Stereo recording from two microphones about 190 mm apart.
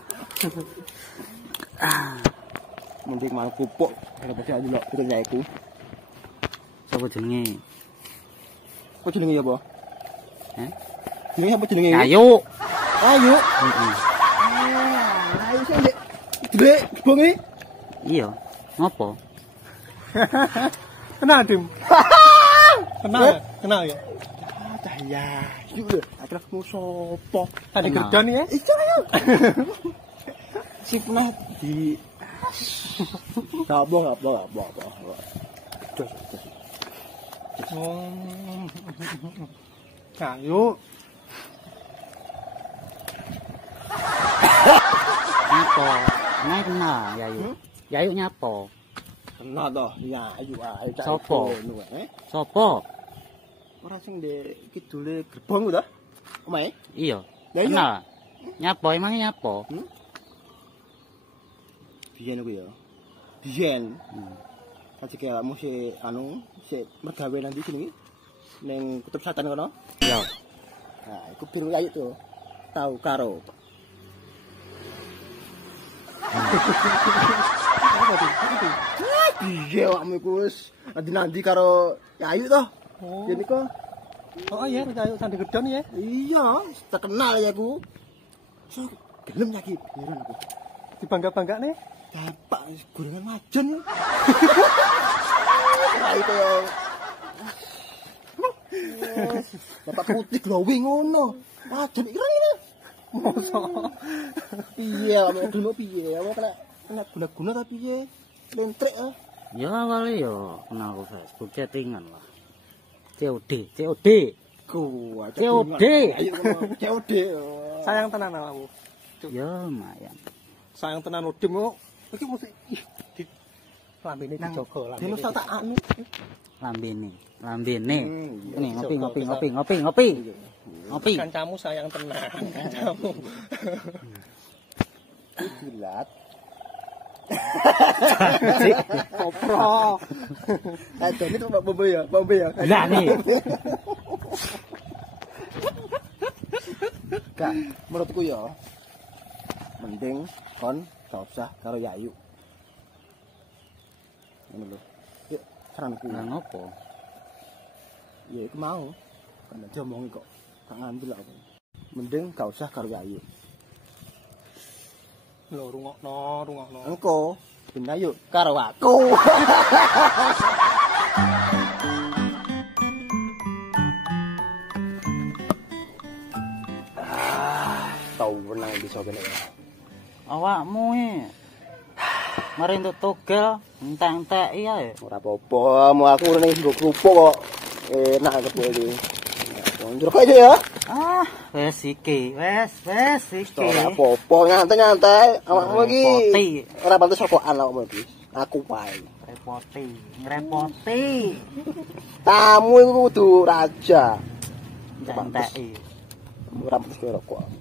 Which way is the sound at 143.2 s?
20° right (ahead or behind).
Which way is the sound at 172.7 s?
Centre (ahead or behind).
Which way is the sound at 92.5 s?
35° right (ahead or behind).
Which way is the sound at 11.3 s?
35° right (ahead or behind).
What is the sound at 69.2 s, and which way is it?
Speech, 35° right (ahead or behind).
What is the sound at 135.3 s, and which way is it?
Speech, 5° left (ahead or behind).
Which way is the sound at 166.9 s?
15° right (ahead or behind).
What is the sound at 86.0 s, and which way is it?
Speech, 30° right (ahead or behind).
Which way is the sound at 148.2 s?
25° right (ahead or behind).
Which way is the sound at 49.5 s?
40° right (ahead or behind).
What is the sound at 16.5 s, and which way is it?
Speech, 40° right (ahead or behind).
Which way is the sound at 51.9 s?
30° right (ahead or behind).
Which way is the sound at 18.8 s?
Centre (ahead or behind).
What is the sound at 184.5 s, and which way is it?
Speech, 5° left (ahead or behind).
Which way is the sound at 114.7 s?
30° right (ahead or behind).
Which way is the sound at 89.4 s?
30° right (ahead or behind).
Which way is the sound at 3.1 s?
30° right (ahead or behind).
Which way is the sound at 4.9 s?
45° right (ahead or behind).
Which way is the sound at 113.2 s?
20° right (ahead or behind).